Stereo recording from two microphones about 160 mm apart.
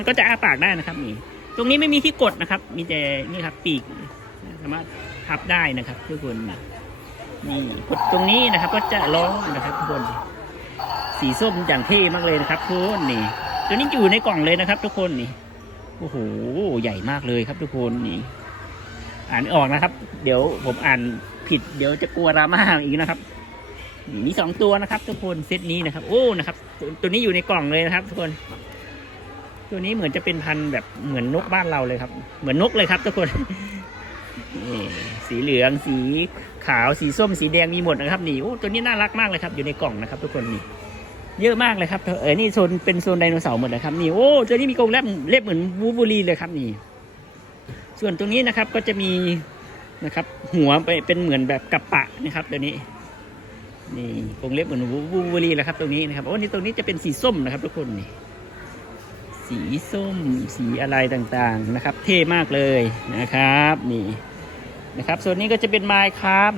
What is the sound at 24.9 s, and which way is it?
Speech, 5° right (ahead or behind).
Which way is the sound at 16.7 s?
10° right (ahead or behind).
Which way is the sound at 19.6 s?
25° left (ahead or behind).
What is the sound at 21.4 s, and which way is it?
Speech, 20° right (ahead or behind).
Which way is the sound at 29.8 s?
15° right (ahead or behind).